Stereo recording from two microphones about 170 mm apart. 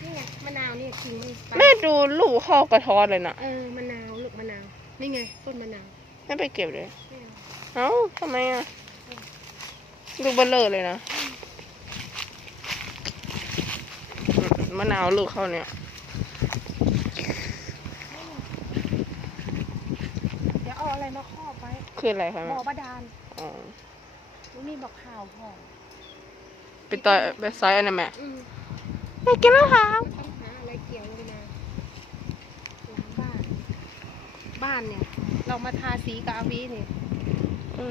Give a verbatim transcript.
นี่ไงมะนาวนี่จริงมันแม่ดูลูกเข้ากระท้อนเลยนะเออมะนาวลูกมะนาวนี่ไงต้นมะนาวไม่ไปเก็บเลยเอ้าทำไมอ่ะลูกเบลเลอร์เลยนะมะนาวลูกเขาเนี่ยเดี๋ยวเอาอะไรมาครอบไว้คืออะไรคะบ่อบาดาลอ๋อนี่บอกข่าวพอไปต่อยไปไซส์อันนั้นแม่ไปกินแล้วค่ะต้องหาอะไรเกี่ยวเลยนะบ้านบ้านเนี่ยเรามาทาสีกับอาวีเนี่ย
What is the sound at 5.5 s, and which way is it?
Speech, 50° right (ahead or behind).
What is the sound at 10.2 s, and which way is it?
Speech, 5° left (ahead or behind).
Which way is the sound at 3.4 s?
55° right (ahead or behind).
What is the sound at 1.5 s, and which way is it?
Speech, 10° right (ahead or behind).